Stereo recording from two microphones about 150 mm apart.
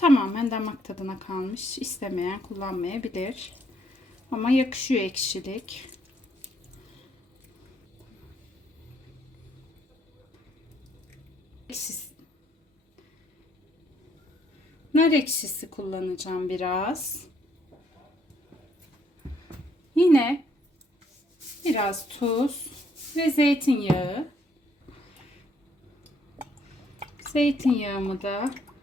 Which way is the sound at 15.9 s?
45° left (ahead or behind).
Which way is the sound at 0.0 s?
45° left (ahead or behind).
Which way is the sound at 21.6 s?
45° left (ahead or behind).